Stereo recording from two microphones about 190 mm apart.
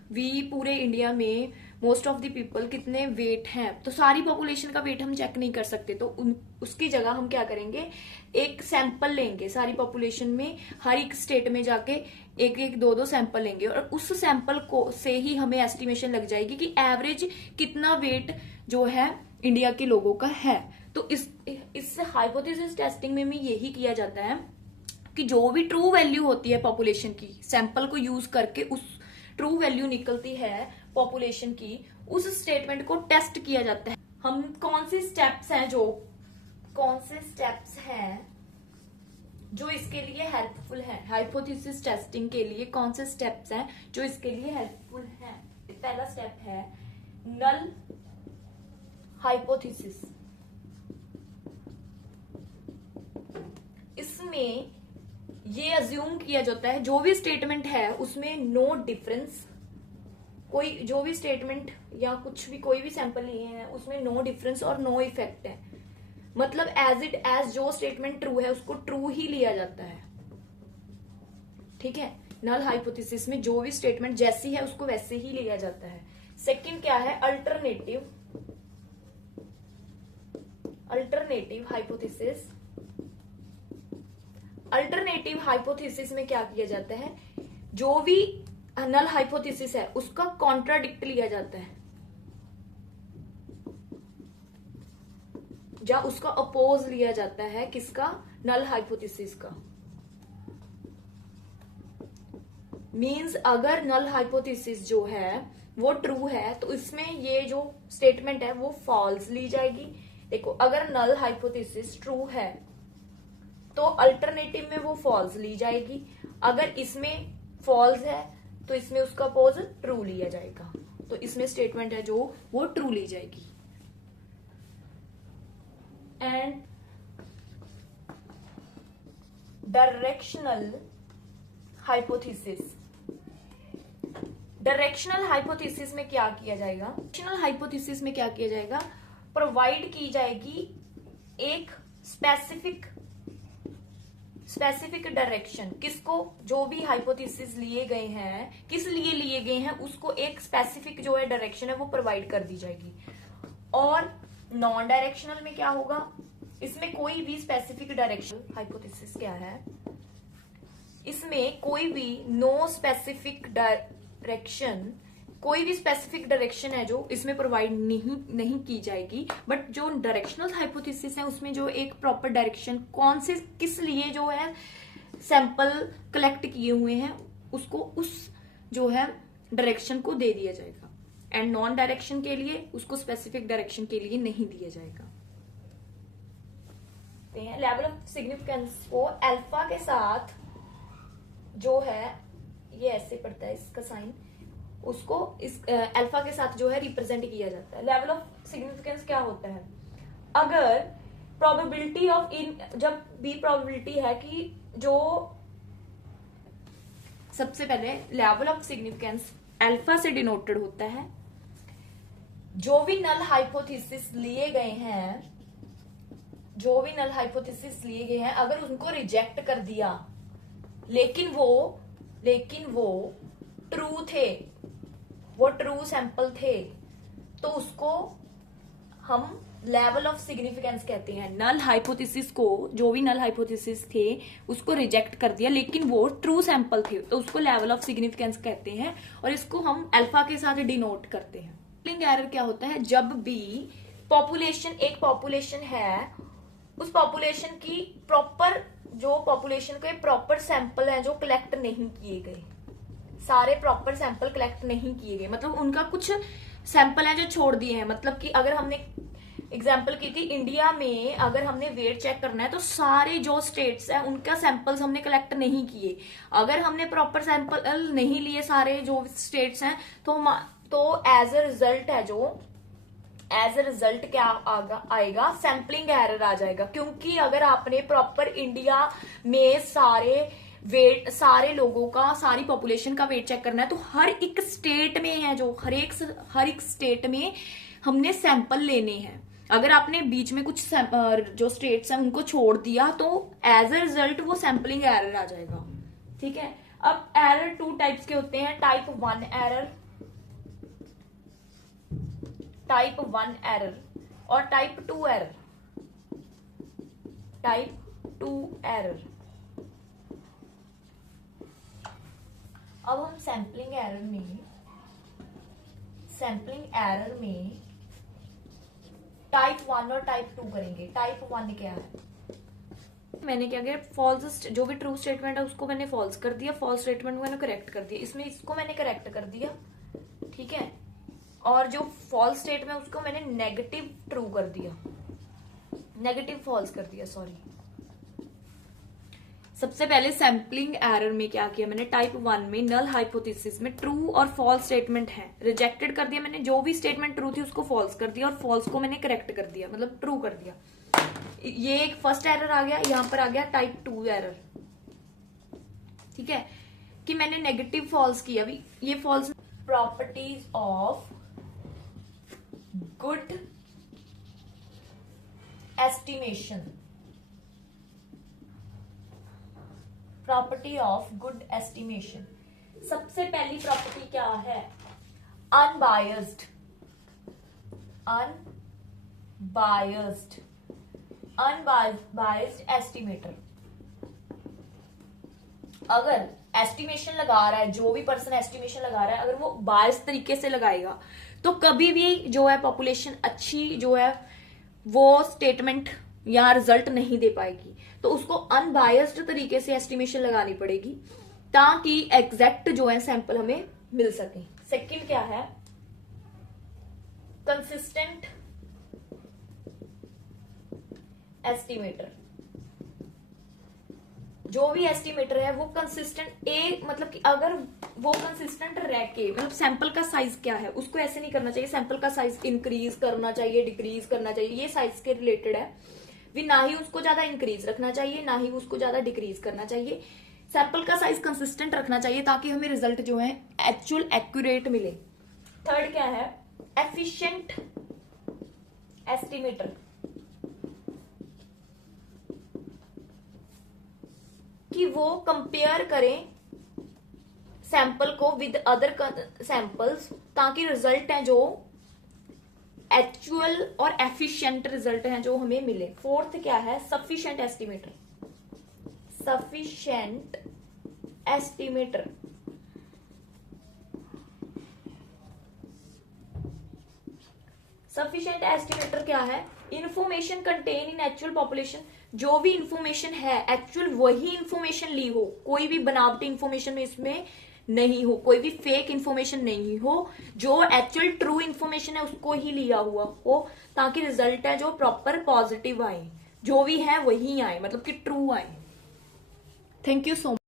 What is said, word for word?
We पूरे India में most of the people कितने वेट हैं, तो सारी पॉपुलेशन का वेट हम चेक नहीं कर सकते, तो उन, उसकी जगह हम क्या करेंगे, एक सैंपल लेंगे सारी पॉपुलेशन में, हर एक स्टेट में जाके एक एक दो दो सैंपल लेंगे और उस सैंपल को से ही हमें एस्टिमेशन लग जाएगी कि एवरेज कितना वेट जो है इंडिया के लोगों का है। तो इस इस हाइपोथेसिस टेस्टिंग में भी यही किया जाता है कि जो भी ट्रू वैल्यू होती है पॉपुलेशन की, सैंपल को यूज करके उस ट्रू वैल्यू निकलती है पॉपुलेशन की, उस स्टेटमेंट को टेस्ट किया जाता है। हम कौन से स्टेप्स हैं जो कौन से स्टेप्स हैं जो इसके लिए हेल्पफुल है, हाइपोथेसिस टेस्टिंग के लिए कौन से स्टेप्स हैं जो इसके लिए हेल्पफुल हैं। पहला स्टेप है नल हाइपोथेसिस। इसमें ये अज्यूम किया जाता है जो भी स्टेटमेंट है उसमें नो डिफरेंस, कोई जो भी स्टेटमेंट या कुछ भी कोई भी सैंपल लिए हैं उसमें नो डिफरेंस और नो इफेक्ट है, मतलब एज इट एज जो स्टेटमेंट ट्रू है उसको ट्रू ही लिया जाता है। ठीक है, नल हाइपोथेसिस में जो भी स्टेटमेंट जैसी है उसको वैसे ही लिया जाता है। सेकंड क्या है, alternative alternative hypothesis. Alternative hypothesis में क्या किया जाता है, जो भी नल हाइपोथेसिस है उसका कॉन्ट्राडिक्ट लिया जाता है या उसका अपोज लिया जाता है, किसका, नल हाइपोथेसिस का। मींस अगर नल हाइपोथेसिस जो है वो ट्रू है तो इसमें ये जो स्टेटमेंट है वो फॉल्स ली जाएगी। देखो, अगर नल हाइपोथेसिस ट्रू है तो अल्टरनेटिव में वो फॉल्स ली जाएगी, अगर इसमें फॉल्स है तो इसमें उसका अपोज ट्रू लिया जाएगा, तो इसमें स्टेटमेंट है जो वो ट्रू ली जाएगी। And directional hypothesis. Directional hypothesis में क्या किया जाएगा, डायरेक्शनल हाइपोथेसिस में क्या किया जाएगा, प्रोवाइड की जाएगी एक स्पेसिफिक स्पेसिफिक डायरेक्शन, किसको, जो भी हाइपोथेसिस लिए गए हैं किस लिए लिए गए हैं उसको एक स्पेसिफिक जो है डायरेक्शन है वो प्रोवाइड कर दी जाएगी। और नॉन डायरेक्शनल में क्या होगा, इसमें कोई भी स्पेसिफिक डायरेक्शन हाइपोथेसिस क्या है, इसमें कोई भी नो स्पेसिफिक डायरेक्शन कोई भी स्पेसिफिक डायरेक्शन है जो इसमें प्रोवाइड नहीं नहीं की जाएगी, बट जो डायरेक्शनल हाइपोथेसिस है उसमें जो एक प्रॉपर डायरेक्शन कौन से किस लिए जो है सैंपल कलेक्ट किए हुए हैं उसको उस जो है डायरेक्शन को दे दिया जाएगा, एंड नॉन डायरेक्शन के लिए उसको स्पेसिफिक डायरेक्शन के लिए नहीं दिया जाएगा। लेवल ऑफ सिग्निफिकेंस को अल्फा के साथ जो है ये ऐसे पड़ता है इसका साइन, उसको इस अल्फा के साथ जो है रिप्रेजेंट किया जाता है। लेवल ऑफ सिग्निफिकेंस क्या होता है, अगर प्रोबेबिलिटी ऑफ इन जब भी प्रोबेबिलिटी है कि जो सबसे पहले लेवल ऑफ सिग्निफिकेंस अल्फा से डिनोटेड होता है, जो भी नल हाइपोथेसिस लिए गए हैं जो भी नल हाइपोथेसिस लिए गए हैं अगर उनको रिजेक्ट कर दिया लेकिन वो लेकिन वो ट्रू थे, वो ट्रू सैंपल थे, तो उसको हम लेवल ऑफ सिग्निफिकेंस कहते हैं। नल हाइपोथेसिस को जो भी नल हाइपोथेसिस थे उसको रिजेक्ट कर दिया लेकिन वो ट्रू सैंपल थे तो उसको लेवल ऑफ सिग्निफिकेंस कहते हैं और इसको हम अल्फा के साथ डिनोट करते हैं। सैंपलिंग एरर क्या होता है, जब भी पॉपुलेशन एक पॉपुलेशन है उस पॉपुलेशन की प्रॉपर, जो पॉपुलेशन के प्रॉपर सैंपल हैं जो कलेक्ट नहीं किए गए, सारे प्रॉपर सैंपल कलेक्ट नहीं किए गए, मतलब उनका कुछ सैंपल हैं जो छोड़ दिए हैं। मतलब कि अगर हमने एग्जाम्पल की थी इंडिया में, अगर हमने वेट चेक करना है तो सारे जो स्टेट्स हैं उनका सैंपल्स हमने कलेक्ट नहीं किए। अगर हमने प्रॉपर सैंपल नहीं लिए सारे जो स्टेट्स हैं तो तो एज अ रिजल्ट है जो एज अ रिजल्ट क्या आएगा, सैंपलिंग एरर आ जाएगा। क्योंकि अगर आपने प्रॉपर इंडिया में सारे वेट, सारे लोगों का, सारी पॉपुलेशन का वेट चेक करना है तो हर एक स्टेट में है जो हर एक हर एक स्टेट में हमने सैंपल लेने हैं। अगर आपने बीच में कुछ जो स्टेट्स हैं उनको छोड़ दिया तो एज अ रिजल्ट वो सैंपलिंग एरर आ जाएगा। ठीक है, अब एरर टू टाइप्स के होते हैं, type one error, type one error और type two error, type two error. अब हम सैंपलिंग एरर में सैंपलिंग एरर में टाइप वन और टाइप टू करेंगे। टाइप वन क्या है, मैंने क्या किया, फॉल्स, जो भी ट्रू स्टेटमेंट है उसको मैंने फॉल्स कर दिया, फॉल्स स्टेटमेंट को मैंने करेक्ट कर दिया, इसमें इसको मैंने करेक्ट कर दिया। ठीक है, और जो फॉल्स स्टेटमेंट उसको मैंने नेगेटिव ट्रू कर दिया, नेगेटिव फॉल्स कर दिया, सॉरी। सबसे पहले सैंपलिंग एरर में क्या किया मैंने, टाइप वन में नल हाइपोथेसिस में ट्रू और फॉल्स स्टेटमेंट है, रिजेक्टेड कर दिया मैंने। जो भी स्टेटमेंट ट्रू थी उसको फॉल्स कर दिया और फॉल्स को मैंने करेक्ट कर दिया, मतलब ट्रू कर दिया। ये एक फर्स्ट एरर आ गया, यहां पर आ गया टाइप टू एरर। ठीक है, कि मैंने नेगेटिव फॉल्स किया। अभी ये false, properties of good estimation, property of good estimation. सबसे पहली प्रॉपर्टी क्या है, अनबायस्ड, अनबायस्ड, अनबायस्ड एस्टिमेटर। अगर एस्टिमेशन लगा रहा है, जो भी पर्सन एस्टिमेशन लगा रहा है, अगर वो बायस्ड तरीके से लगाएगा तो कभी भी जो है पॉपुलेशन अच्छी जो है वो स्टेटमेंट या रिजल्ट नहीं दे पाएगी। तो उसको अनबायस्ड तरीके से एस्टिमेशन लगानी पड़ेगी ताकि एग्जैक्ट जो है सैंपल हमें मिल सके। सेकंड क्या है, कंसिस्टेंट एस्टिमेटर। जो भी एस्टिमेटर है वो कंसिस्टेंट, एक मतलब कि अगर वो कंसिस्टेंट रह के, मतलब सैंपल का साइज क्या है उसको ऐसे नहीं करना चाहिए, सैंपल का साइज इंक्रीज करना चाहिए, डिक्रीज करना चाहिए, ये साइज के रिलेटेड है। भी ना ही उसको ज्यादा इंक्रीज रखना चाहिए, ना ही उसको ज्यादा डिक्रीज करना चाहिए। सैंपल का साइज कंसिस्टेंट रखना चाहिए ताकि हमें रिजल्ट जो है एक्चुअल एक्यूरेट मिले। थर्ड क्या है, एफिशिएंट एस्टिमेटर। कि वो कंपेयर करें सैंपल को विद अदर सैंपल्स ताकि रिजल्ट है जो एक्चुअल और एफिशिएंट रिजल्ट है जो हमें मिले। फोर्थ क्या है, sufficient estimator, sufficient estimator. Sufficient estimator क्या है, information contain in actual population. जो भी इंफॉर्मेशन है एक्चुअल वही इंफॉर्मेशन ली हो, कोई भी बनावटी इंफॉर्मेशन इसमें नहीं हो, कोई भी फेक इंफॉर्मेशन नहीं हो, जो एक्चुअल ट्रू इंफॉर्मेशन है उसको ही लिया हुआ हो ताकि रिजल्ट है जो प्रॉपर पॉजिटिव आए, जो भी है वही आए, मतलब कि ट्रू आए। Thank you so much.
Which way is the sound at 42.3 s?
60° left (ahead or behind).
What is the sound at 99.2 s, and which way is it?
A woman's voice, 55° left (ahead or behind).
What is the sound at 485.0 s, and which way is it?
A woman's voice, 60° left (ahead or behind).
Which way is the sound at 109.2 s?
55° left (ahead or behind).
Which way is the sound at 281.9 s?
60° left (ahead or behind).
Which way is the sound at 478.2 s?
60° left (ahead or behind).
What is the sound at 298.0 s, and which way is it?
A woman's voice, 60° left (ahead or behind).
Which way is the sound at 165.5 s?
50° left (ahead or behind).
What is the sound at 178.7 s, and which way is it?
A woman's voice, 50° left (ahead or behind).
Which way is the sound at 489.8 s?
40° left (ahead or behind).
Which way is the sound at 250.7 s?
45° left (ahead or behind).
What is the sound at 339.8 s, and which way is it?
A woman's voice, 55° left (ahead or behind).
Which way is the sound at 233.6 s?
40° left (ahead or behind).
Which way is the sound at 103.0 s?
55° left (ahead or behind).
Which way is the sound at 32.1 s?
55° left (ahead or behind).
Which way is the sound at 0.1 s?
60° left (ahead or behind).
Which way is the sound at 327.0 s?
55° left (ahead or behind).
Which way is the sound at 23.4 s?
55° left (ahead or behind).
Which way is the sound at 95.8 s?
55° left (ahead or behind).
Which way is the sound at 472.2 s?
60° left (ahead or behind).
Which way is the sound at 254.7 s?
50° left (ahead or behind).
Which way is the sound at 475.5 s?
60° left (ahead or behind).